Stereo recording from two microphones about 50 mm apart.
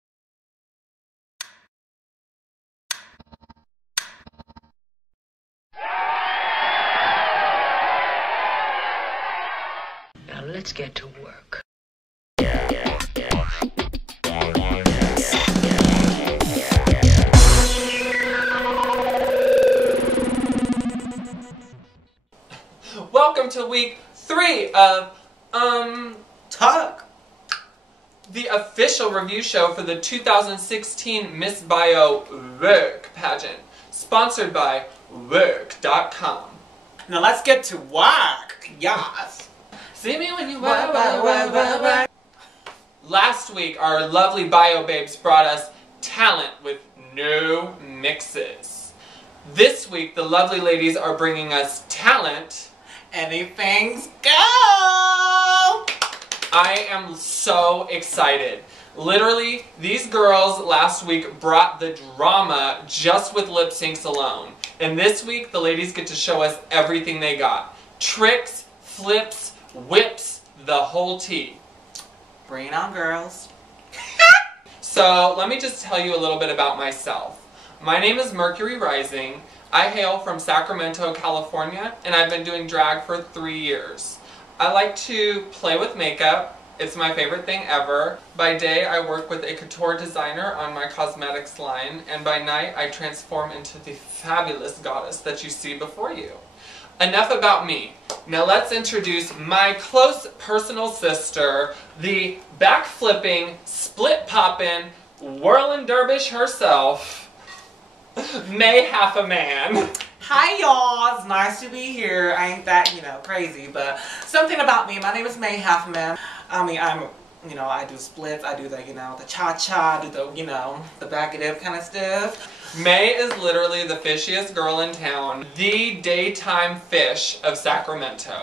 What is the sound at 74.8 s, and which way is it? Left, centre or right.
Speech, centre.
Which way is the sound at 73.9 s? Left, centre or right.
Centre.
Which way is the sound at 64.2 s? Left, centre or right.
Centre.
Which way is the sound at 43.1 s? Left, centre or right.
Centre.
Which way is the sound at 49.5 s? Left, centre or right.
Centre.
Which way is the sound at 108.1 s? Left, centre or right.
Centre.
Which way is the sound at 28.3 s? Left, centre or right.
Centre.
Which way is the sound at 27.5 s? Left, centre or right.
Centre.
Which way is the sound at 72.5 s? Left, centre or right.
Centre.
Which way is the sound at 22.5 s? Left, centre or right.
Centre.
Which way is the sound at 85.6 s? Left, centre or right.
Centre.